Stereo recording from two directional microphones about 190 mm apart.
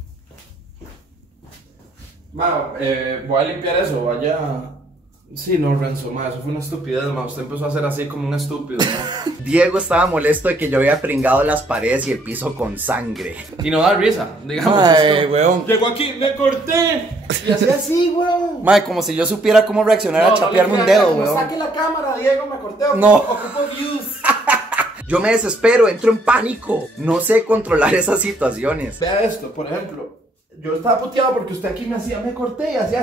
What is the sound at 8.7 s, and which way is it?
Speech, 20° right (ahead or behind).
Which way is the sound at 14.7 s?
20° right (ahead or behind).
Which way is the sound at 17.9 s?
15° left (ahead or behind).